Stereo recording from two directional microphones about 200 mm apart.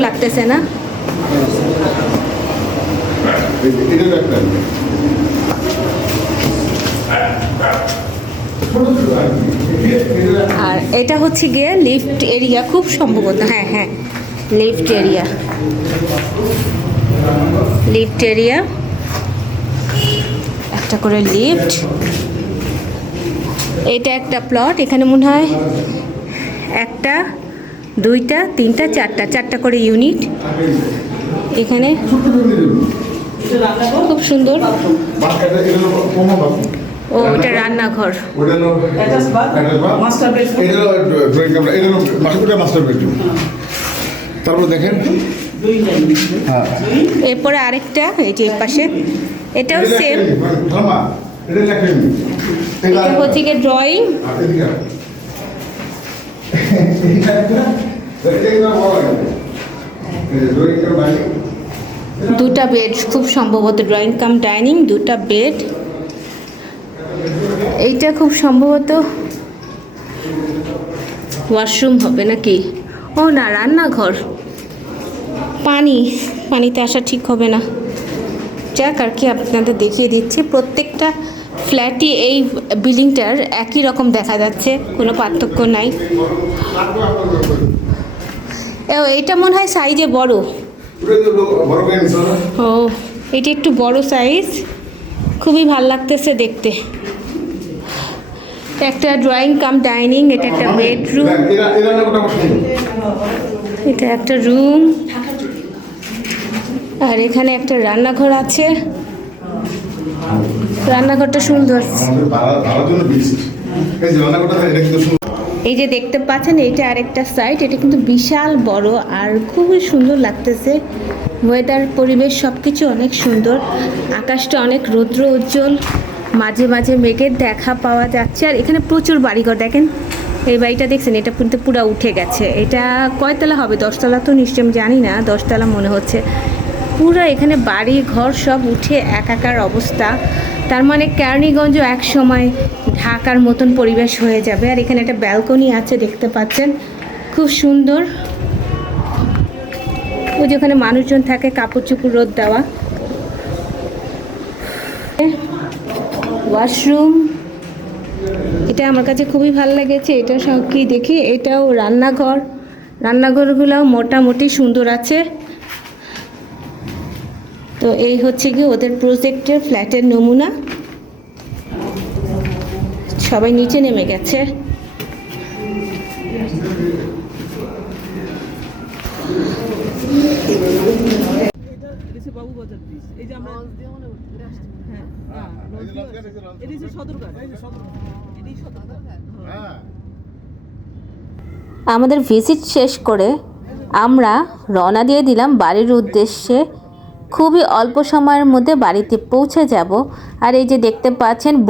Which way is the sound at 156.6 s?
15° right (ahead or behind).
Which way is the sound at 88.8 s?
15° right (ahead or behind).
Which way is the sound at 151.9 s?
20° right (ahead or behind).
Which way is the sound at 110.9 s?
20° right (ahead or behind).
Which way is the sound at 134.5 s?
15° right (ahead or behind).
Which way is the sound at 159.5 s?
90° right.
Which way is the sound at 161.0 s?
35° right (ahead or behind).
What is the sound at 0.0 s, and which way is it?
A woman's voice, 5° right (ahead or behind).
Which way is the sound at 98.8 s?
5° right (ahead or behind).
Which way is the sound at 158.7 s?
45° right (ahead or behind).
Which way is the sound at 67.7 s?
15° right (ahead or behind).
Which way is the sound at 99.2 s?
30° right (ahead or behind).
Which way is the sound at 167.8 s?
20° right (ahead or behind).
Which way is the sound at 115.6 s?
10° right (ahead or behind).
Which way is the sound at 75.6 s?
35° right (ahead or behind).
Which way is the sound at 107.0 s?
20° right (ahead or behind).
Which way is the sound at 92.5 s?
25° right (ahead or behind).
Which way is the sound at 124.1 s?
25° right (ahead or behind).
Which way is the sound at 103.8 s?
10° right (ahead or behind).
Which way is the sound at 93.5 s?
40° right (ahead or behind).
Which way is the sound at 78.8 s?
20° right (ahead or behind).